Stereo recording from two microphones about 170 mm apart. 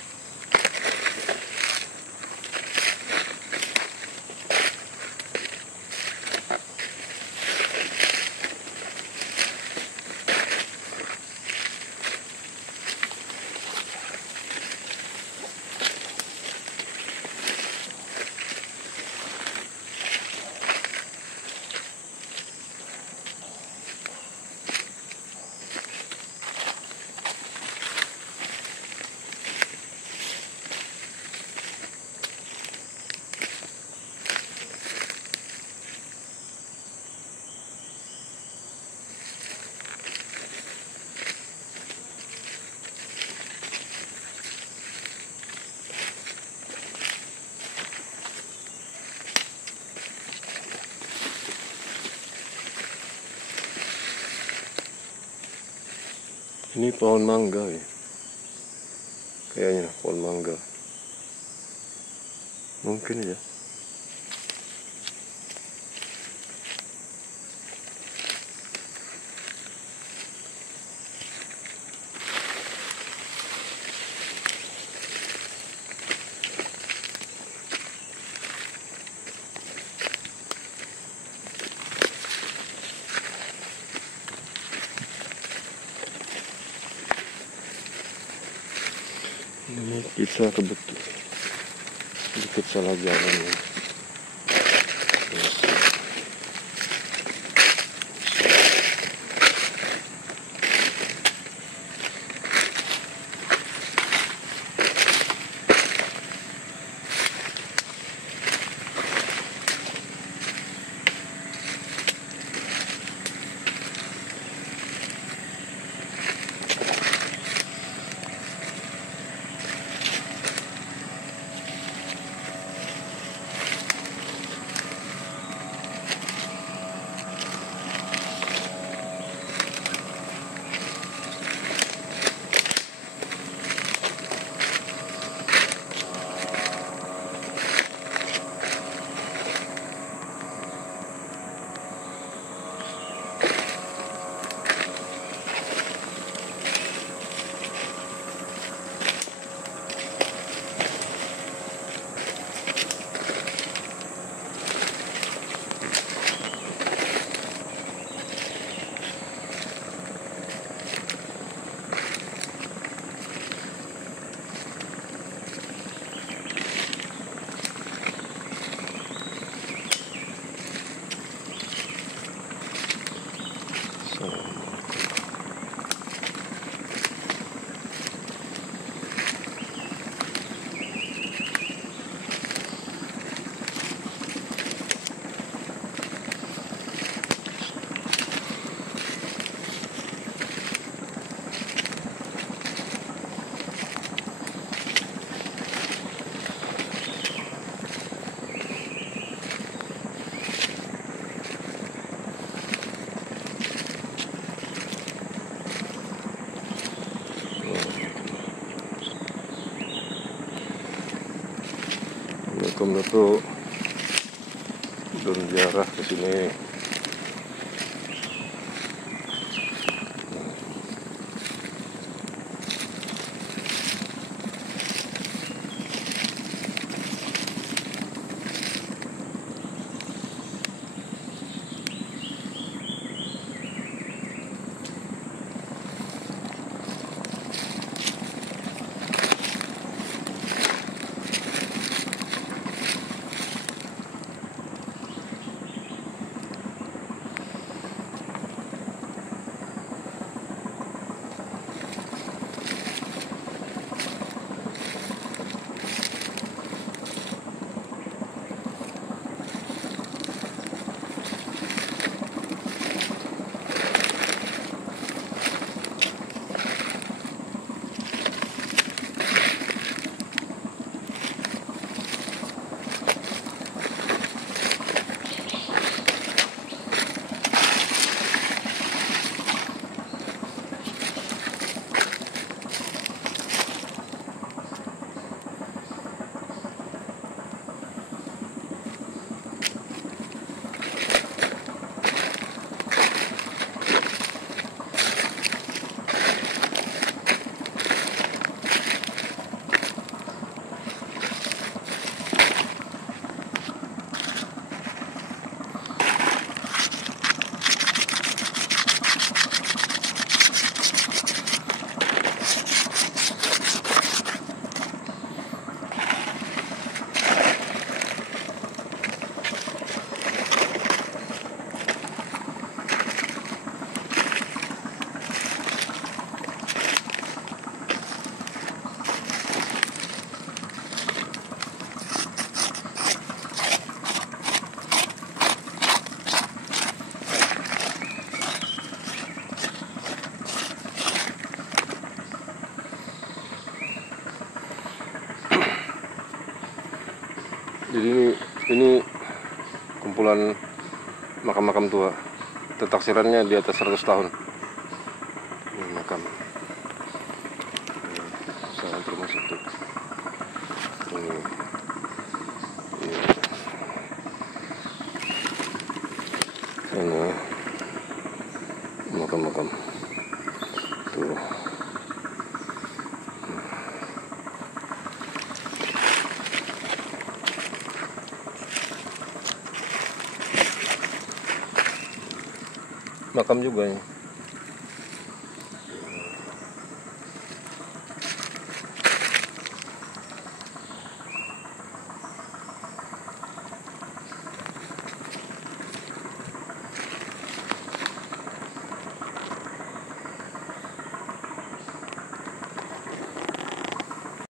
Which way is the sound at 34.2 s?
60° right (ahead or behind).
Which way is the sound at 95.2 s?
60° right (ahead or behind).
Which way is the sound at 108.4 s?
65° right (ahead or behind).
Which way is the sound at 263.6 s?
80° right.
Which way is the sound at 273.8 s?
90° right.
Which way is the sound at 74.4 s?
75° right (ahead or behind).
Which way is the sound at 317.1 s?
60° right (ahead or behind).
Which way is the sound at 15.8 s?
30° right (ahead or behind).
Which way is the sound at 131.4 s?
85° right.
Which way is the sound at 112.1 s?
40° right (ahead or behind).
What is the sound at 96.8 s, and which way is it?
Crushing, 70° right (ahead or behind).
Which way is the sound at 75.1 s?
60° right (ahead or behind).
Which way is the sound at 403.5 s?
30° right (ahead or behind).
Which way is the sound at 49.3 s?
50° right (ahead or behind).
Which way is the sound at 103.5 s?
70° right (ahead or behind).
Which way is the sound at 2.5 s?
60° right (ahead or behind).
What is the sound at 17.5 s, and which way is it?
Walk, 55° right (ahead or behind).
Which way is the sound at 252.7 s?
75° right (ahead or behind).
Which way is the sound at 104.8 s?
60° right (ahead or behind).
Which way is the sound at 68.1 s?
65° right (ahead or behind).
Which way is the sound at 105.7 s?
75° right (ahead or behind).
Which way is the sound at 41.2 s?
65° right (ahead or behind).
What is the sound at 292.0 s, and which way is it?
Splash, 70° right (ahead or behind).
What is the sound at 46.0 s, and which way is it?
Walk, 50° right (ahead or behind).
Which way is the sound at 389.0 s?
70° right (ahead or behind).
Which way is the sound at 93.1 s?
65° right (ahead or behind).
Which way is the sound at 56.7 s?
30° left (ahead or behind).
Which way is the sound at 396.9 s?
65° right (ahead or behind).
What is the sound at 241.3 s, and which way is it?
Boat, 80° right.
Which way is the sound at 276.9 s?
90° right.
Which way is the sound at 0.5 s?
65° right (ahead or behind).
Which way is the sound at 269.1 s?
75° right (ahead or behind).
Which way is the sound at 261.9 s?
80° right.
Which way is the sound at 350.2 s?
20° left (ahead or behind).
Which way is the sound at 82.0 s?
70° right (ahead or behind).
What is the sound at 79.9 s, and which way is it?
Walk, 65° right (ahead or behind).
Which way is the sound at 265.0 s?
70° right (ahead or behind).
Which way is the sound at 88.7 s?
70° right (ahead or behind).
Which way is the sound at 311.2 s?
30° right (ahead or behind).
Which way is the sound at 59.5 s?
15° left (ahead or behind).